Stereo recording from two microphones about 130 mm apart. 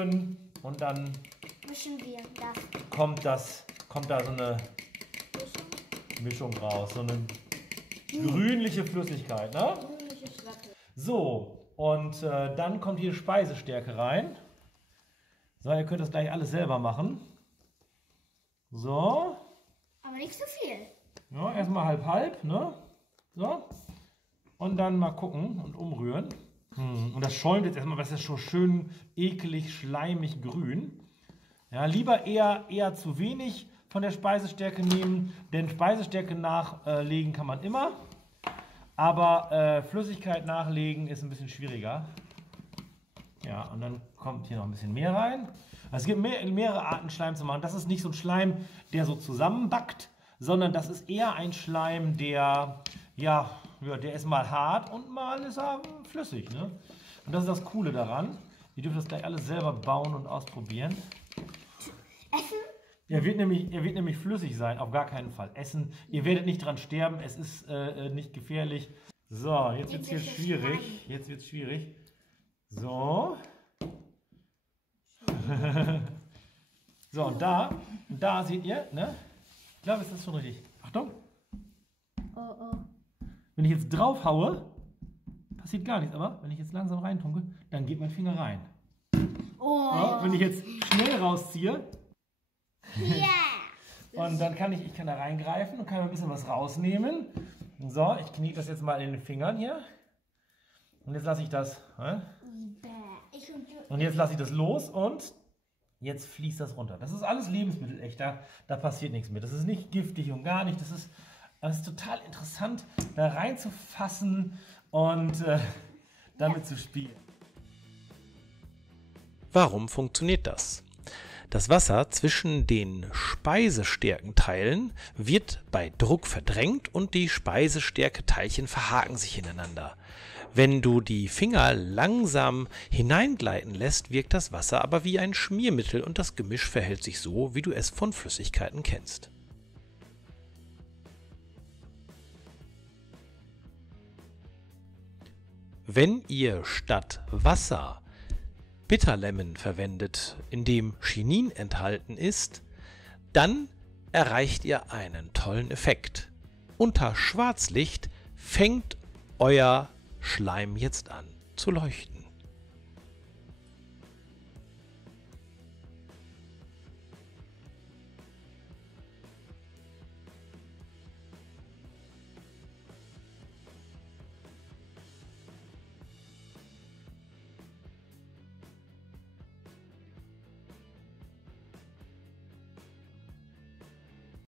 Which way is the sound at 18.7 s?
5° right (ahead or behind).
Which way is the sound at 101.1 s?
10° right (ahead or behind).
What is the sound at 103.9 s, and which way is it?
Speech, 5° right (ahead or behind).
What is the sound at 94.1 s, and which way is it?
Speech, 10° right (ahead or behind).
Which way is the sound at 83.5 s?
10° right (ahead or behind).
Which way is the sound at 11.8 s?
Centre (ahead or behind).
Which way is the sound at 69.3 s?
10° left (ahead or behind).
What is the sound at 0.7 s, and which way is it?
Speech, 5° right (ahead or behind).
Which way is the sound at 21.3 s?
10° right (ahead or behind).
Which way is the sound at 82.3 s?
65° right (ahead or behind).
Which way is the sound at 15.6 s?
10° right (ahead or behind).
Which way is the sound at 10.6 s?
5° right (ahead or behind).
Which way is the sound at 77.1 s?
5° left (ahead or behind).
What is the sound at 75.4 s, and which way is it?
Speech, 5° left (ahead or behind).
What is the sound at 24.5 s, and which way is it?
A man's voice, centre (ahead or behind).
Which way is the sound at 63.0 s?
15° right (ahead or behind).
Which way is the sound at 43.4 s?
5° right (ahead or behind).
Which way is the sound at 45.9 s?
10° left (ahead or behind).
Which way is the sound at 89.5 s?
60° right (ahead or behind).